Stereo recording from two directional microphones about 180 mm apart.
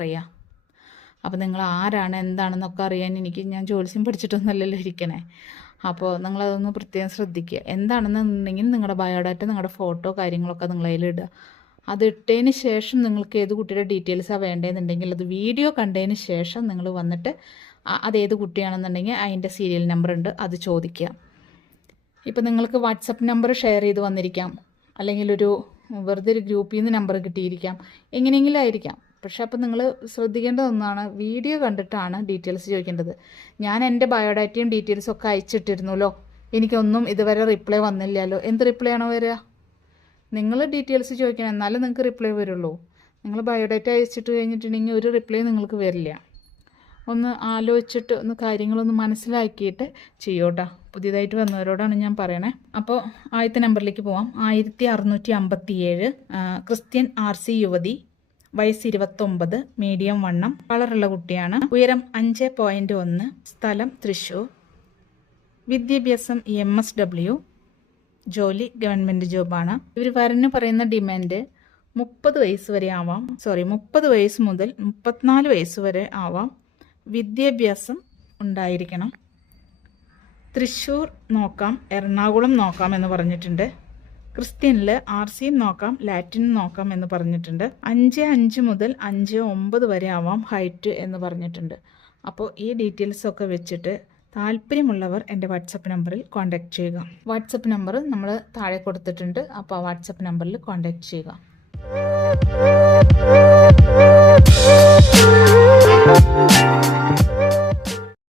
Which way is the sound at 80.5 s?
45° left (ahead or behind).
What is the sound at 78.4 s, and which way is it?
A woman's voice, 30° left (ahead or behind).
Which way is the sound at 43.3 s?
15° left (ahead or behind).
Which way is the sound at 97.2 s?
25° left (ahead or behind).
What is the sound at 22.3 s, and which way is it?
A woman's voice, 30° left (ahead or behind).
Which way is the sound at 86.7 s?
45° left (ahead or behind).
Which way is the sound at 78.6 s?
40° left (ahead or behind).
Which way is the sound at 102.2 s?
Centre (ahead or behind).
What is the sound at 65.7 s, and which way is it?
A woman's voice, 45° left (ahead or behind).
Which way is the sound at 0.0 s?
40° left (ahead or behind).